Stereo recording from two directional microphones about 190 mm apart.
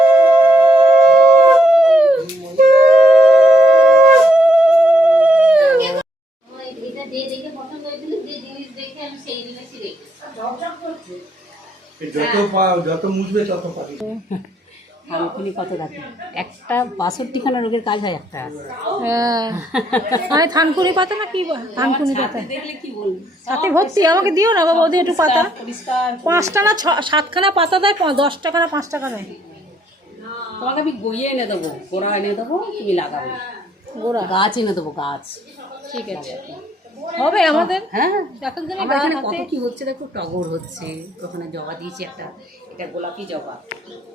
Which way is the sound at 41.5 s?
60° right (ahead or behind).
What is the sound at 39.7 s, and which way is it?
A woman's voice, 60° right (ahead or behind).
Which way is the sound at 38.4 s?
Centre (ahead or behind).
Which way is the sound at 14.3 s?
40° left (ahead or behind).